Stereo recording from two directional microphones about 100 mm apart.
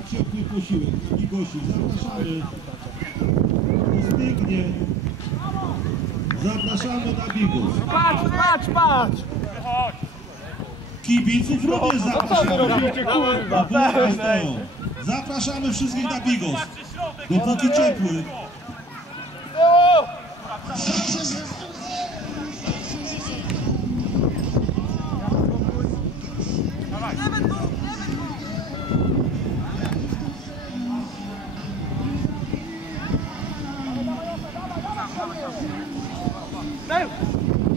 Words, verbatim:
Świetny posiłek, taki gości. Zapraszamy do Zbignie. Zapraszamy na bigów. Patrz, patrz, patrz! Kibiców również zapraszamy. Zapraszamy wszystkich na bigos. Dopóki ciepły.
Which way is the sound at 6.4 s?
35° right (ahead or behind).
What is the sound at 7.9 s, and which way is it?
Speech, 40° left (ahead or behind).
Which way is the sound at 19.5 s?
60° left (ahead or behind).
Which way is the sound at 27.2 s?
40° left (ahead or behind).